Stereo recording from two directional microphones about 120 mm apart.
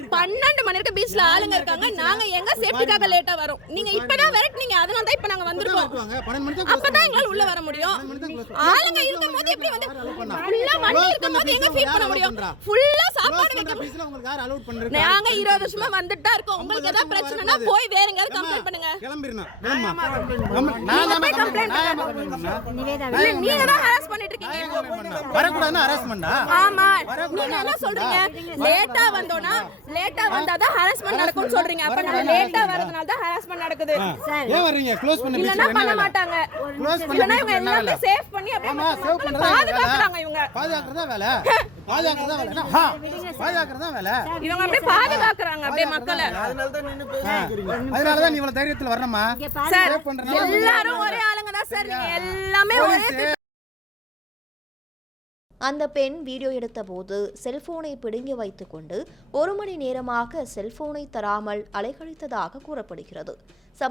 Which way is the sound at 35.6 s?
5° right (ahead or behind).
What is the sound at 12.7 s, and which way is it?
A woman's voice, 30° right (ahead or behind).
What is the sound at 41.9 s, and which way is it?
A man's voice, 40° right (ahead or behind).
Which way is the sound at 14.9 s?
30° right (ahead or behind).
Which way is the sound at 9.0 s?
75° right (ahead or behind).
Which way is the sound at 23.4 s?
15° left (ahead or behind).